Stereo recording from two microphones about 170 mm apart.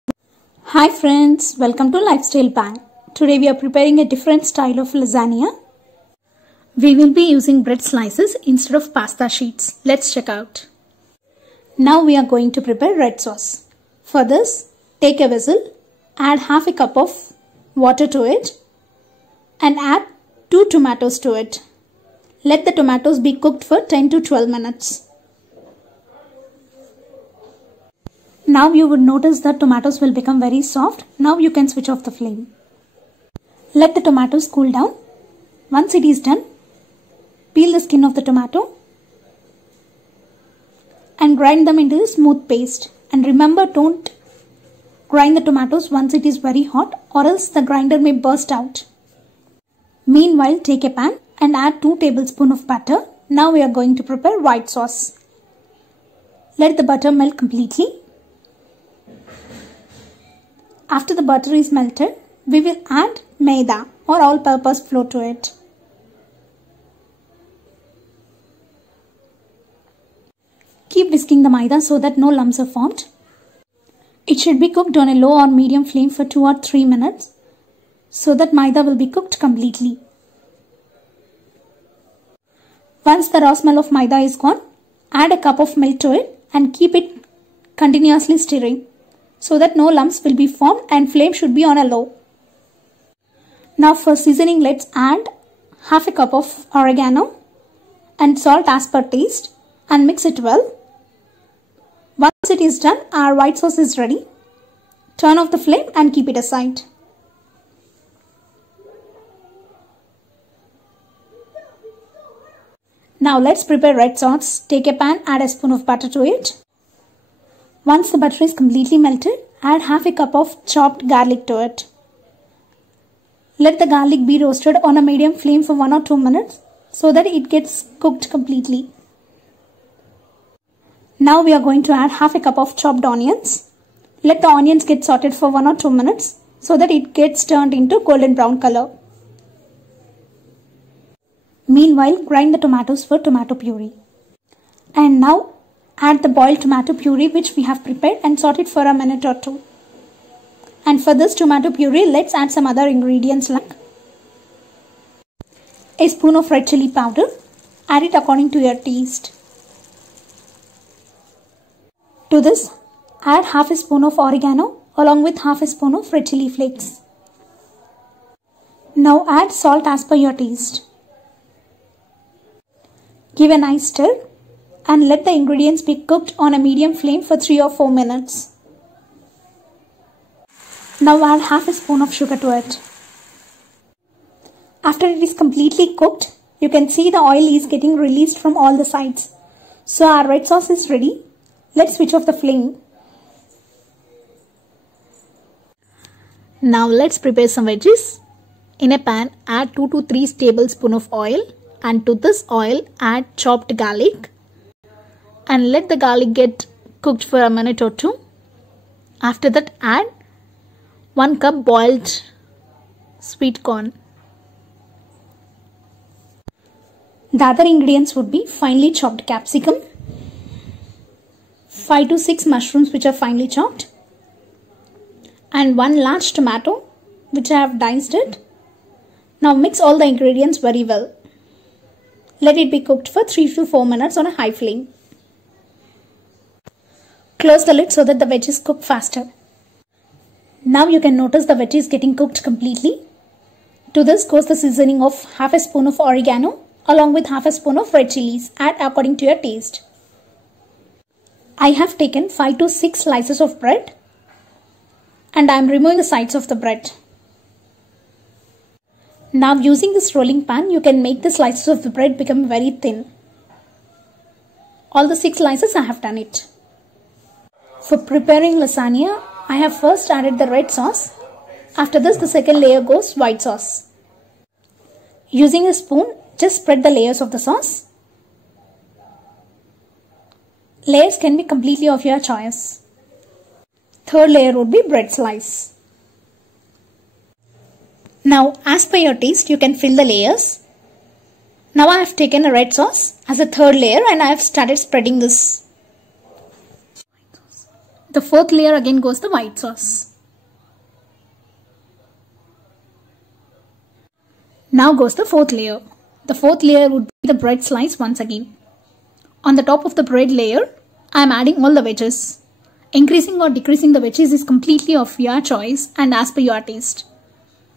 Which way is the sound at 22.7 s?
Centre (ahead or behind).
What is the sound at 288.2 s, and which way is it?
A woman's voice, 10° right (ahead or behind).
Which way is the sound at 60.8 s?
10° right (ahead or behind).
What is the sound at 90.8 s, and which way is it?
A woman's voice, 5° right (ahead or behind).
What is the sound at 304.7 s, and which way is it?
Speech, 15° right (ahead or behind).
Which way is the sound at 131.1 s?
10° right (ahead or behind).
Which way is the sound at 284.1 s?
10° right (ahead or behind).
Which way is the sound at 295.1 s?
5° right (ahead or behind).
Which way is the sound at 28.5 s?
10° right (ahead or behind).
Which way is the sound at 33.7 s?
5° right (ahead or behind).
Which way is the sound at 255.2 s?
5° right (ahead or behind).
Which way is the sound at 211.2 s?
Centre (ahead or behind).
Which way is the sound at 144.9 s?
10° right (ahead or behind).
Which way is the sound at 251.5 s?
10° right (ahead or behind).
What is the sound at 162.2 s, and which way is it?
A woman's voice, 5° right (ahead or behind).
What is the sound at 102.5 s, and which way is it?
Speech, 5° right (ahead or behind).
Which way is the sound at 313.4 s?
25° left (ahead or behind).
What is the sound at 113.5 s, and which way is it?
A woman's voice, 5° right (ahead or behind).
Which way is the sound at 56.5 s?
10° right (ahead or behind).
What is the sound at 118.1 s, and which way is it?
Speech, 10° right (ahead or behind).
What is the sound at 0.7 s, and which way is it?
A woman's voice, centre (ahead or behind).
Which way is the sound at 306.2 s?
25° right (ahead or behind).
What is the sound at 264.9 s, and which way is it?
A woman's voice, 5° right (ahead or behind).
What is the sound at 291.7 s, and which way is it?
A woman's voice, 10° right (ahead or behind).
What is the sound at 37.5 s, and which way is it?
A woman's voice, 10° right (ahead or behind).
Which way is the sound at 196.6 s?
5° right (ahead or behind).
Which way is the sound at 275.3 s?
5° right (ahead or behind).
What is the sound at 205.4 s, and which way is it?
A woman's voice, centre (ahead or behind).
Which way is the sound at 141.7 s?
10° right (ahead or behind).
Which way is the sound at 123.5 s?
10° right (ahead or behind).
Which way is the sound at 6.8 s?
5° right (ahead or behind).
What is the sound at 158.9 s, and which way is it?
A woman's voice, centre (ahead or behind).